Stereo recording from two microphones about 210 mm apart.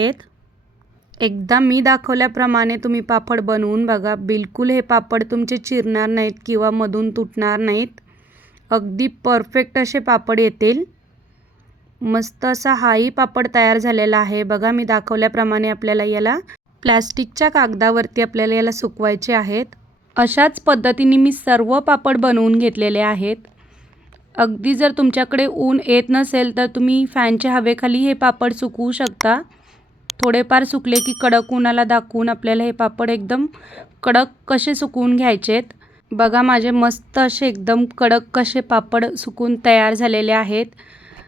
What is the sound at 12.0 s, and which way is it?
A woman's voice, 15° right (ahead or behind).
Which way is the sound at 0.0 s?
20° right (ahead or behind).